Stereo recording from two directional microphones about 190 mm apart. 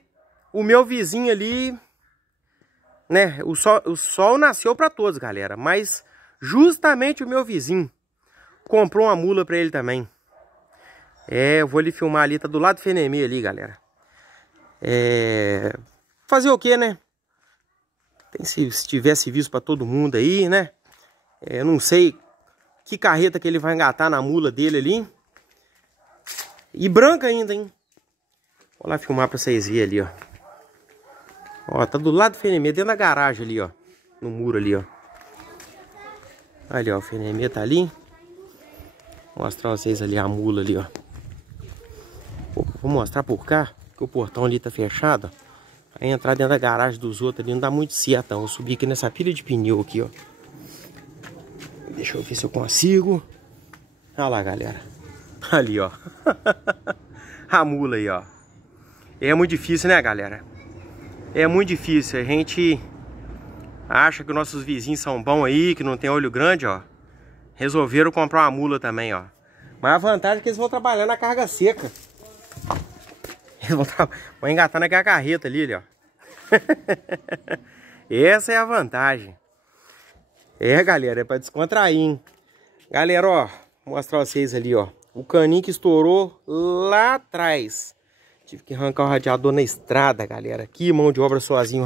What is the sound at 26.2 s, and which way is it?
Speech, 15° right (ahead or behind).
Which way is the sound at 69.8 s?
15° right (ahead or behind).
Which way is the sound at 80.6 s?
10° right (ahead or behind).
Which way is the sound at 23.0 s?
15° right (ahead or behind).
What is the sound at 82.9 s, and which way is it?
Speech, 10° right (ahead or behind).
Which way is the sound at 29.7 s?
5° left (ahead or behind).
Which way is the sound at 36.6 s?
15° right (ahead or behind).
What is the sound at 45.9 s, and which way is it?
Speech, 30° right (ahead or behind).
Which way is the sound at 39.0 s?
25° right (ahead or behind).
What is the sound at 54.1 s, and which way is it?
Speech, 25° right (ahead or behind).